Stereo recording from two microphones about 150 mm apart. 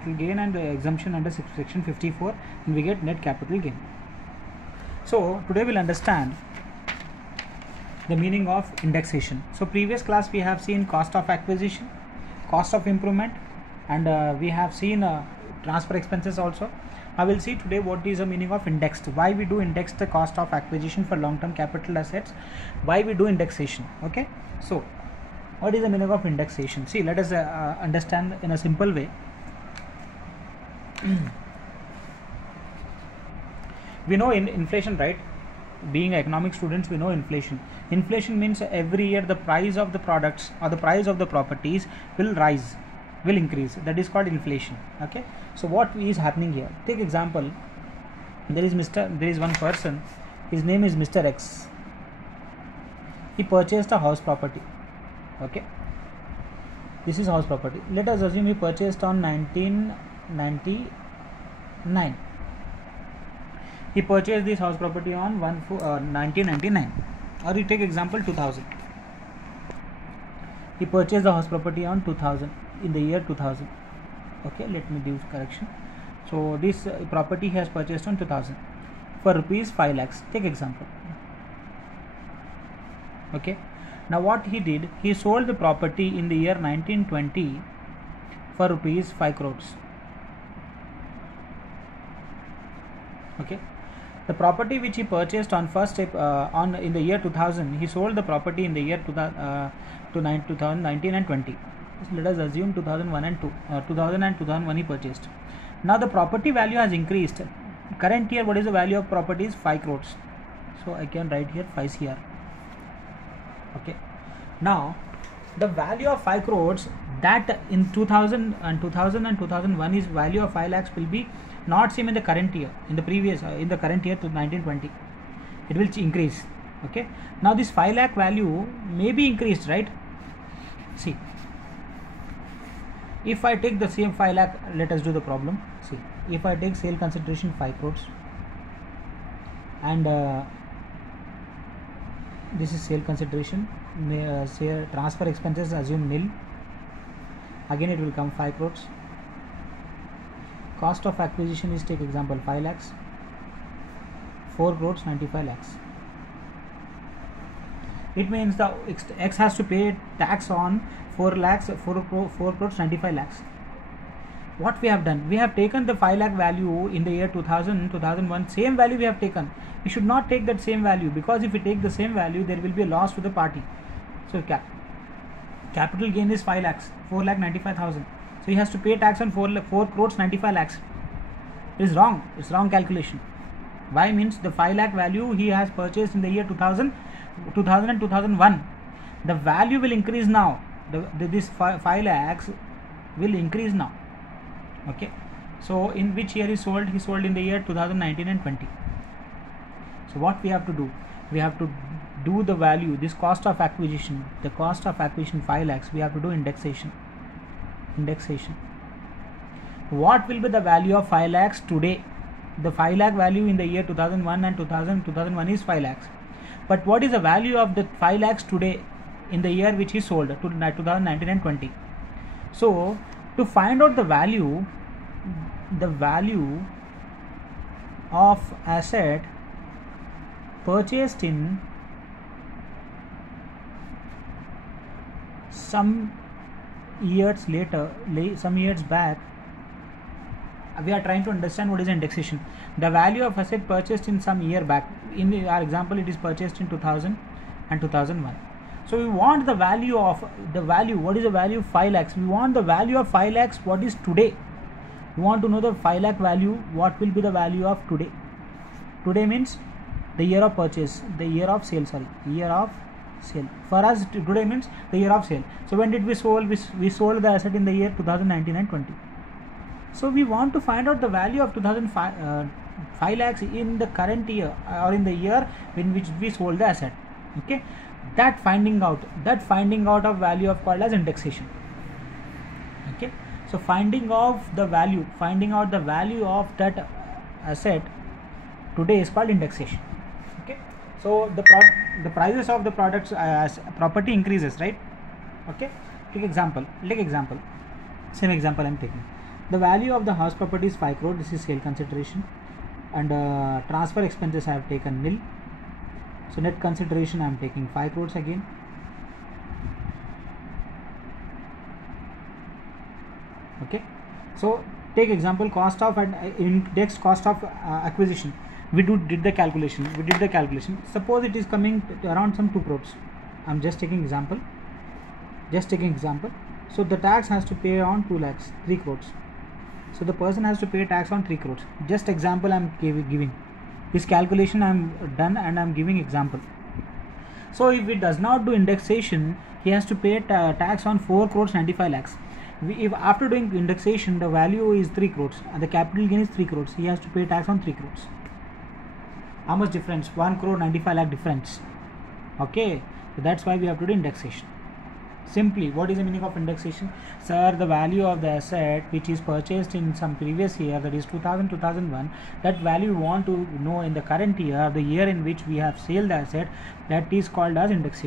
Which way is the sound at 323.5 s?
30° right (ahead or behind).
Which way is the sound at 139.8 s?
25° right (ahead or behind).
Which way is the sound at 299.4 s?
30° right (ahead or behind).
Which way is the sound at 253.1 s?
15° right (ahead or behind).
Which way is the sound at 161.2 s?
15° right (ahead or behind).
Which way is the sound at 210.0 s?
10° right (ahead or behind).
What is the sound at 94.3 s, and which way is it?
Speech, 15° right (ahead or behind).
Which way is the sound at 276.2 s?
10° right (ahead or behind).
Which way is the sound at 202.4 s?
10° right (ahead or behind).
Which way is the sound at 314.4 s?
20° right (ahead or behind).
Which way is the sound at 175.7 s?
10° right (ahead or behind).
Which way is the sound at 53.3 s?
25° right (ahead or behind).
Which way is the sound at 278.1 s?
10° right (ahead or behind).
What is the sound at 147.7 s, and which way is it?
Speech, 30° right (ahead or behind).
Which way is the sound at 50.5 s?
20° right (ahead or behind).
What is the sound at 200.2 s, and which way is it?
Speech, 15° right (ahead or behind).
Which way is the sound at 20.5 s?
5° right (ahead or behind).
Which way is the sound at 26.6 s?
5° right (ahead or behind).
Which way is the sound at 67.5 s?
35° right (ahead or behind).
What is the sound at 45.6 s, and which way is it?
Speech, 20° right (ahead or behind).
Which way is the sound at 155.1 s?
30° right (ahead or behind).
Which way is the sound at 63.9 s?
Centre (ahead or behind).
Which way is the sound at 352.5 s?
5° right (ahead or behind).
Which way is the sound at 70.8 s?
15° right (ahead or behind).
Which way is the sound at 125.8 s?
10° right (ahead or behind).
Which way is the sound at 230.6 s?
20° right (ahead or behind).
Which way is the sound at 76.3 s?
10° right (ahead or behind).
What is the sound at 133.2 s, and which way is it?
Speech, 10° right (ahead or behind).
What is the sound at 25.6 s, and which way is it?
Speech, 25° right (ahead or behind).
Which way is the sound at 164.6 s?
15° right (ahead or behind).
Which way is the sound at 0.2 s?
10° right (ahead or behind).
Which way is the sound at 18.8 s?
15° left (ahead or behind).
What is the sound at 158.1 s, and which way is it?
Speech, 15° right (ahead or behind).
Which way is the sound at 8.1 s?
Centre (ahead or behind).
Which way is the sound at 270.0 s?
20° right (ahead or behind).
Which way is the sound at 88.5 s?
15° right (ahead or behind).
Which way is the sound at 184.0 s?
10° right (ahead or behind).